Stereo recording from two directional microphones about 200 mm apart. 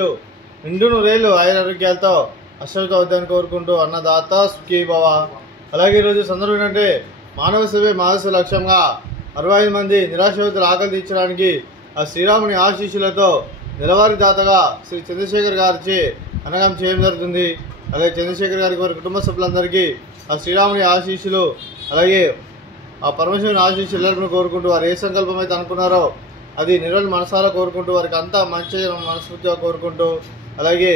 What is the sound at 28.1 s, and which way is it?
A man's voice, 45° right (ahead or behind).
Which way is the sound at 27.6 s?
20° right (ahead or behind).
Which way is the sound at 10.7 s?
20° right (ahead or behind).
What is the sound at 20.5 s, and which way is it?
A man's voice, 45° right (ahead or behind).